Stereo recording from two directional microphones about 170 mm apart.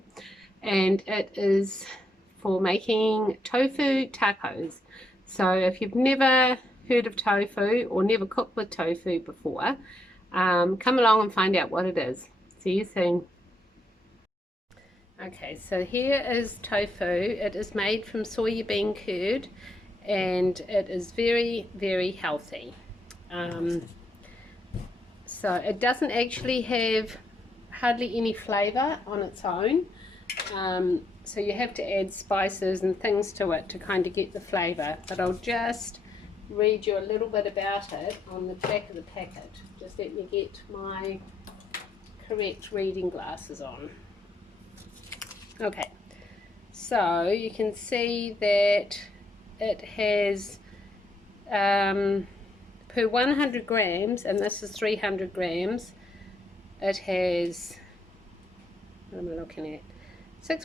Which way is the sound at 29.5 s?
30° left (ahead or behind).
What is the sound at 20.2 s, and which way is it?
Speech, 5° left (ahead or behind).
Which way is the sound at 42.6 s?
15° left (ahead or behind).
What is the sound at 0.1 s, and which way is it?
A woman's voice, centre (ahead or behind).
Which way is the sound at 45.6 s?
5° left (ahead or behind).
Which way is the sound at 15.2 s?
5° left (ahead or behind).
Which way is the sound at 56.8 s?
Centre (ahead or behind).